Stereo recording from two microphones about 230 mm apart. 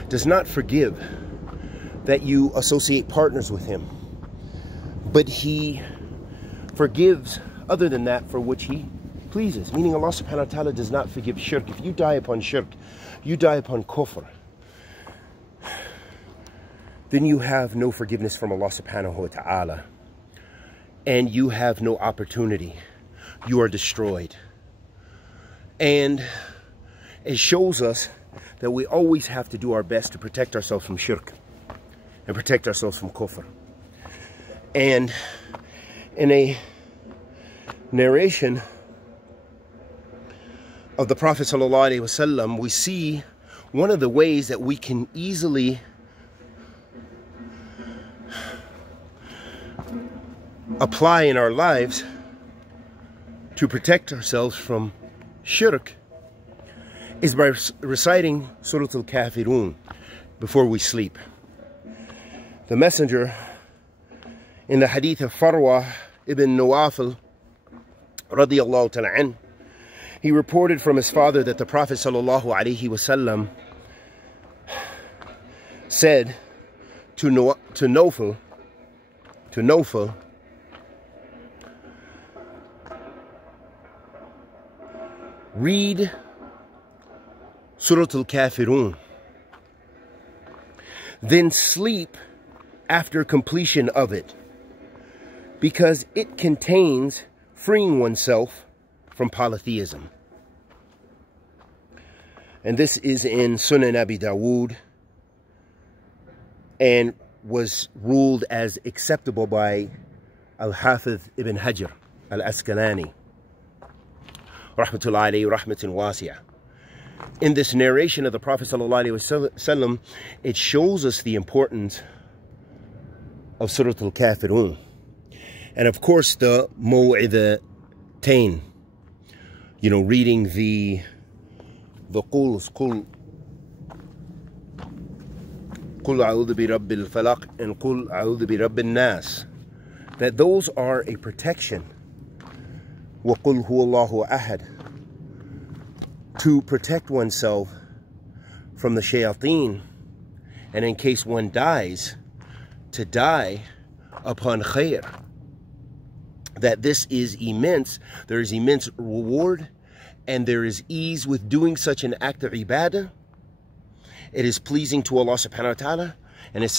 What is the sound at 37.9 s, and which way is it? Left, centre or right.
Speech, centre.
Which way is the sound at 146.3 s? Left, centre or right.
Centre.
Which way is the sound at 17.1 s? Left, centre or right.
Centre.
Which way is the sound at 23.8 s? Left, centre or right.
Centre.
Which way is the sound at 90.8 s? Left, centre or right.
Centre.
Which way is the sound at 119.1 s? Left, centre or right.
Centre.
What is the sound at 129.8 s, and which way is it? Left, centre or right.
Speech, right.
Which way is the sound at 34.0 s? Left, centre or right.
Centre.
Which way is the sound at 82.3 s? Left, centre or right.
Centre.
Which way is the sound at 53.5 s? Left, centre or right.
Centre.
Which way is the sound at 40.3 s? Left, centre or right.
Centre.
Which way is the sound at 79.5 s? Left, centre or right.
Centre.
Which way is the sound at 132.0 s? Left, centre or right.
Right.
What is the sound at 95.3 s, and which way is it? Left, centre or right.
Speech, centre.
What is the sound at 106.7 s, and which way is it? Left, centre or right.
Speech, centre.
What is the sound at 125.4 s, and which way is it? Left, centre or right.
Speech, right.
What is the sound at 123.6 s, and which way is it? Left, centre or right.
Speech, centre.